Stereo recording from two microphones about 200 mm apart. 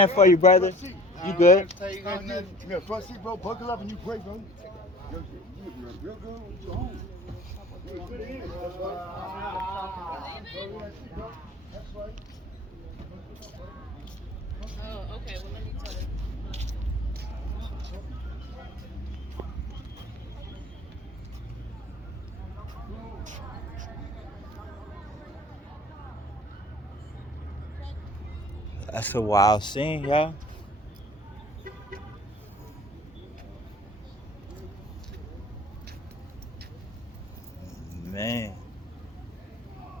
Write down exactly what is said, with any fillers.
For you, brother. You good? Yeah, front seat, bro. Buckle up and you great, bro. You're real good. You're home. Oh, okay. Well, let me tell you. That's a wild scene, y'all. Man.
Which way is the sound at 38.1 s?
15° left (ahead or behind).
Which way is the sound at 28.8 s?
10° left (ahead or behind).